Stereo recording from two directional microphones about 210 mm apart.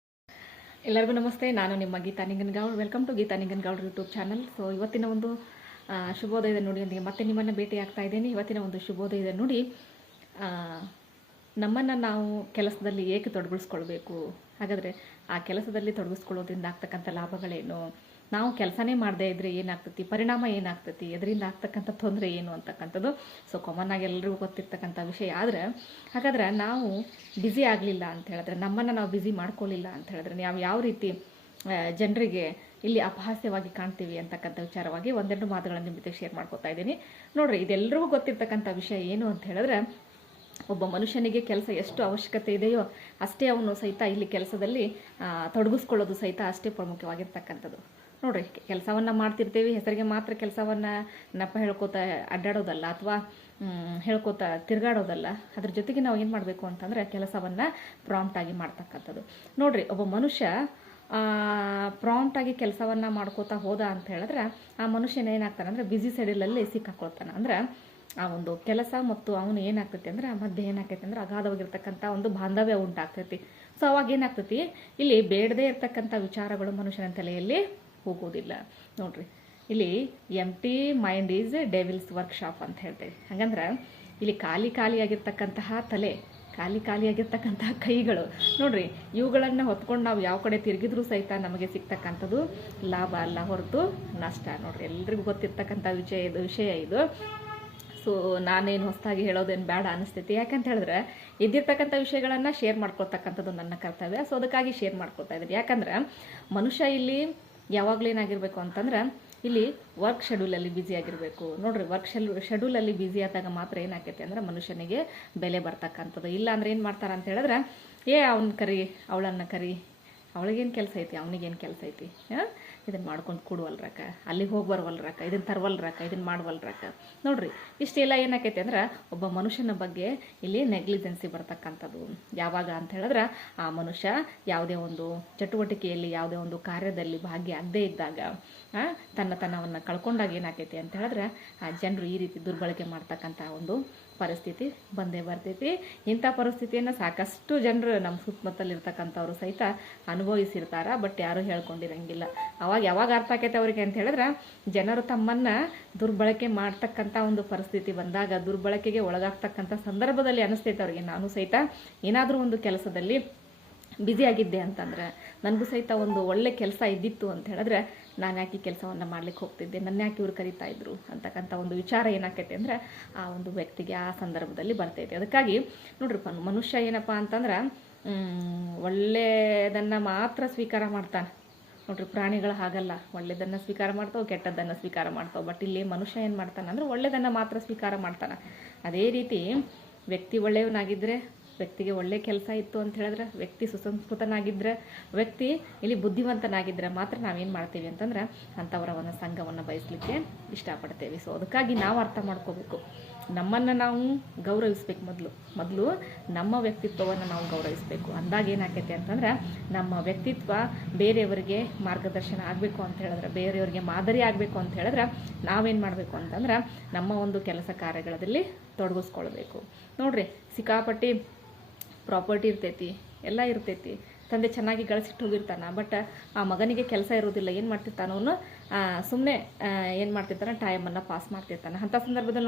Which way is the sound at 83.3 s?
10° left (ahead or behind).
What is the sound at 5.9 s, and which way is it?
Speech, 10° left (ahead or behind).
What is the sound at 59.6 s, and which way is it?
Speech, 10° left (ahead or behind).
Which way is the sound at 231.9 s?
10° left (ahead or behind).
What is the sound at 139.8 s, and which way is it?
A woman's voice, 10° left (ahead or behind).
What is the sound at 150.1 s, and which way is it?
A woman's voice, 10° left (ahead or behind).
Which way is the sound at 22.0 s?
25° left (ahead or behind).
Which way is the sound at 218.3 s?
10° left (ahead or behind).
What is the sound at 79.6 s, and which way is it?
A woman's voice, 10° left (ahead or behind).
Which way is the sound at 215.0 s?
10° left (ahead or behind).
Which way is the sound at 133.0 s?
10° left (ahead or behind).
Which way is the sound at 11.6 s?
10° left (ahead or behind).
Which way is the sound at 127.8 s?
10° left (ahead or behind).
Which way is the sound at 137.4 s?
10° left (ahead or behind).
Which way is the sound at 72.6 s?
10° left (ahead or behind).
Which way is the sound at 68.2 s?
10° left (ahead or behind).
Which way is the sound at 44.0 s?
10° left (ahead or behind).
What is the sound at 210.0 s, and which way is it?
A woman's voice, 10° left (ahead or behind).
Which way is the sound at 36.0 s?
10° left (ahead or behind).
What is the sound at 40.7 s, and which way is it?
A woman's voice, 10° left (ahead or behind).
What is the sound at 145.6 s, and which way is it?
A woman's voice, 10° left (ahead or behind).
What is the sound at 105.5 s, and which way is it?
A woman's voice, 10° left (ahead or behind).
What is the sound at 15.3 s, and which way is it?
Speech, 10° left (ahead or behind).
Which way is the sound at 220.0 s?
10° left (ahead or behind).